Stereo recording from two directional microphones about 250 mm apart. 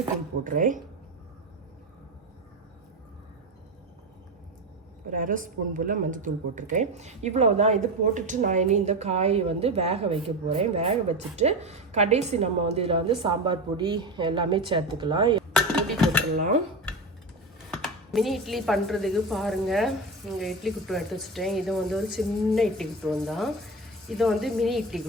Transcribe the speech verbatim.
Spoon போடுறேன். ஒரு அரை ஸ்பூன் போல் மஞ்சத்தூள் போட்டிருக்கேன். இவ்வளவுதான். இது போட்டுட்டு நான் இனி இந்த காயை வந்து வேக வைக்க போகிறேன். வேக வச்சுட்டு கடைசி நம்ம வந்து இதில் வந்து சாம்பார் பொடி எல்லாமே சேர்த்துக்கலாம். பொடி போட்டுடலாம். மினி இட்லி பண்ணுறதுக்கு பாருங்கள், இங்கே இட்லி குட்டுவம் எடுத்து வச்சுட்டேன். இது வந்து ஒரு சின்ன இட்லி குட்டுவம் தான். இதை வந்து மினி இட்லி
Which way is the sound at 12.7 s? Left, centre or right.
Right.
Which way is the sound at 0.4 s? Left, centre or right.
Right.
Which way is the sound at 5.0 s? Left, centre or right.
Right.